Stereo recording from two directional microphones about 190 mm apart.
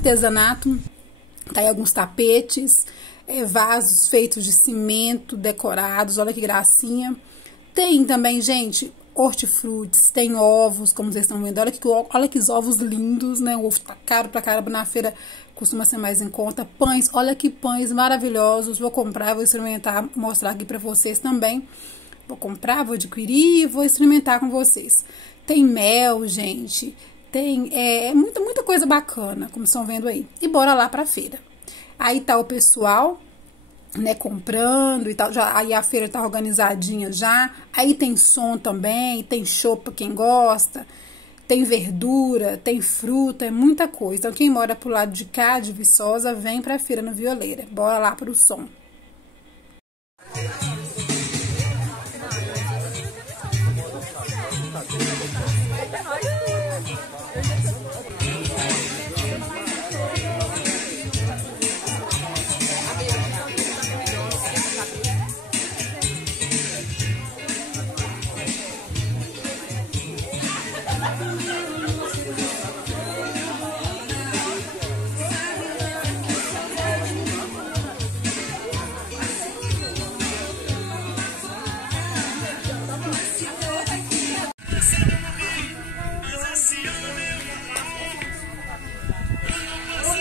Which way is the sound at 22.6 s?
20° left (ahead or behind).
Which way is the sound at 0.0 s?
25° left (ahead or behind).